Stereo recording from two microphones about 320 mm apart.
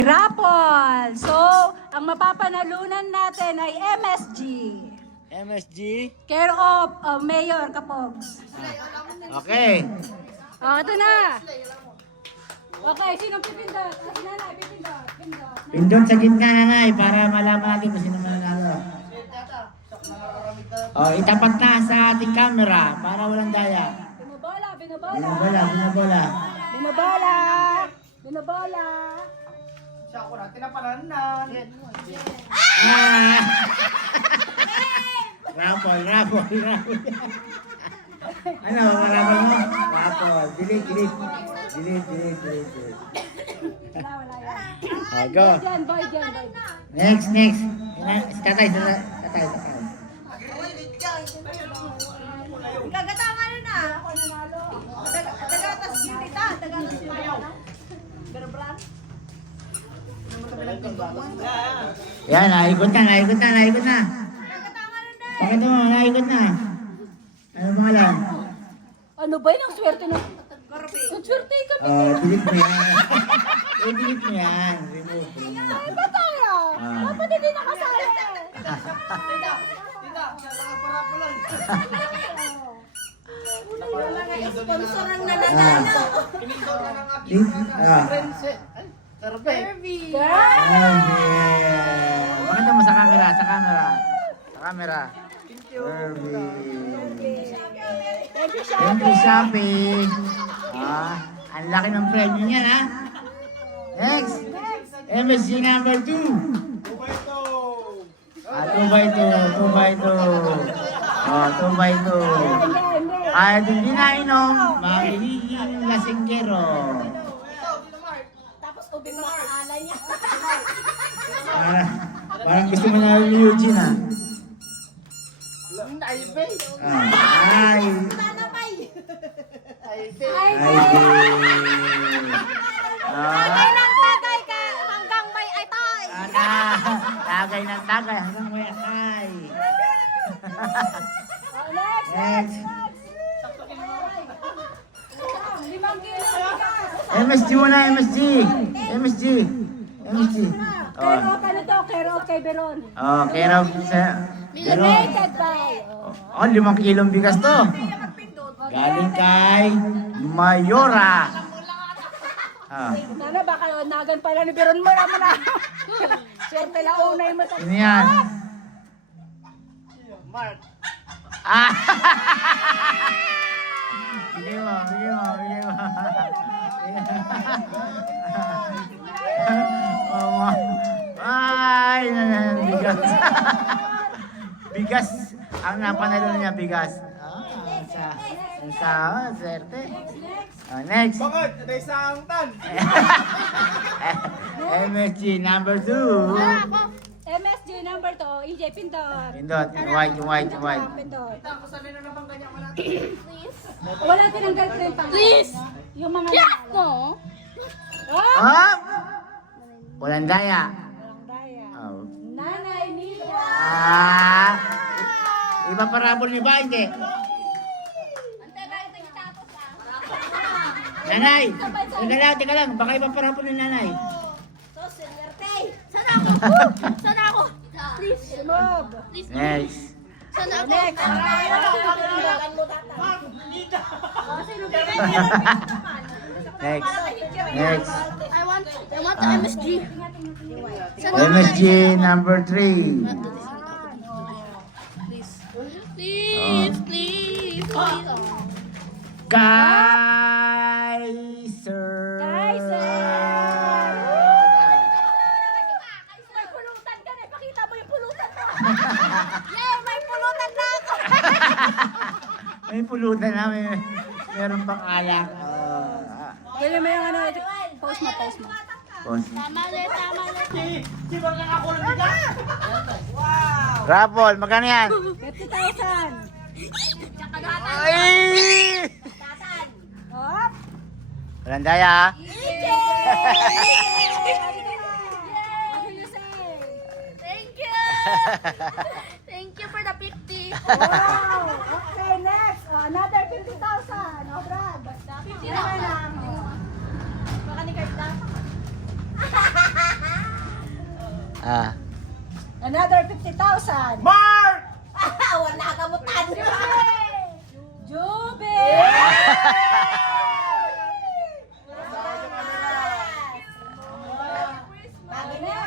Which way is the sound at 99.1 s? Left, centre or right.
Centre.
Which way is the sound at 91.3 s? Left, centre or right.
Left.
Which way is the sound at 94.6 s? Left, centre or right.
Centre.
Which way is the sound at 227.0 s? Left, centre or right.
Left.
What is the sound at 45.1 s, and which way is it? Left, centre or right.
A man's voice, left.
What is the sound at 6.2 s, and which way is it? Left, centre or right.
Speech, centre.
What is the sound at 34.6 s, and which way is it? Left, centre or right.
Speech, left.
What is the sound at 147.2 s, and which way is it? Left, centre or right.
A man's voice, centre.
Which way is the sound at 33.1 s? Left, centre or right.
Left.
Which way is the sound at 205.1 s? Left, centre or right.
Left.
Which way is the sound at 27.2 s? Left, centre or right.
Right.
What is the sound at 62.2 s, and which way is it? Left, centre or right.
A man's voice, centre.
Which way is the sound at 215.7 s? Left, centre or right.
Centre.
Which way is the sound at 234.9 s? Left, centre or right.
Centre.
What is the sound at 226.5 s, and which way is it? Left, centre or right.
A man's voice, centre.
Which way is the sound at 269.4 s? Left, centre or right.
Centre.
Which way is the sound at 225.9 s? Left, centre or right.
Left.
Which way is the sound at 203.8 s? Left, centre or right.
Left.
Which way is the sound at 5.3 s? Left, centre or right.
Left.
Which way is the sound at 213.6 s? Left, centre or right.
Centre.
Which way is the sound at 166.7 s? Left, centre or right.
Right.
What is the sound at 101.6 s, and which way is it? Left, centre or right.
A man's voice, centre.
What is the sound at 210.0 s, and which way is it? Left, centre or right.
Livestock, centre.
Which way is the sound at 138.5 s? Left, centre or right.
Left.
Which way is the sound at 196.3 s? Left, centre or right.
Left.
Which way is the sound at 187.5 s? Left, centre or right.
Centre.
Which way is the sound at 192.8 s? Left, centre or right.
Centre.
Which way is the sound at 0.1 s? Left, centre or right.
Right.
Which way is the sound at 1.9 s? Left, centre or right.
Centre.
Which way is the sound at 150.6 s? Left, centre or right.
Left.